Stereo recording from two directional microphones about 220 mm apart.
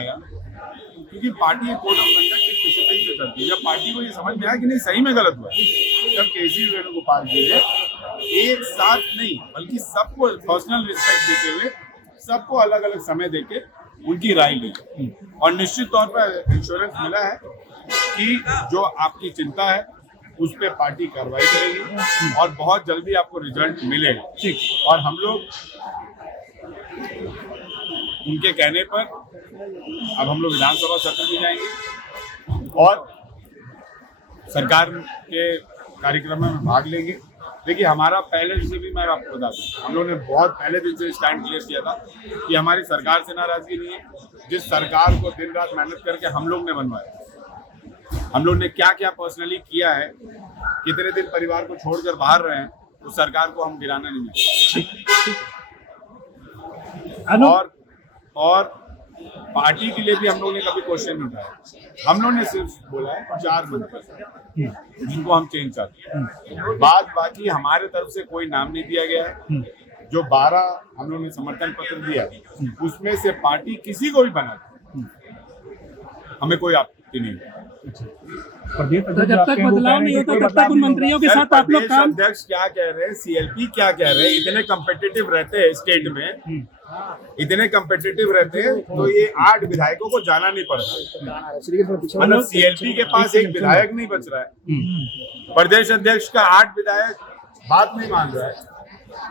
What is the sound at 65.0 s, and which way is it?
A man's voice, 10° left (ahead or behind).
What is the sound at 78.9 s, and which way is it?
A man's voice, 10° left (ahead or behind).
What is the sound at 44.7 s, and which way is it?
A man's voice, 30° left (ahead or behind).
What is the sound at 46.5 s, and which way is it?
Speech, 15° left (ahead or behind).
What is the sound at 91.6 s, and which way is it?
Speech, 45° left (ahead or behind).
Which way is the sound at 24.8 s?
25° left (ahead or behind).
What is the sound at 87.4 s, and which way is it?
Speech, 10° left (ahead or behind).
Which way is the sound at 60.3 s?
25° left (ahead or behind).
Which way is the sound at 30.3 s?
25° left (ahead or behind).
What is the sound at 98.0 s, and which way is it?
Speech, 30° left (ahead or behind).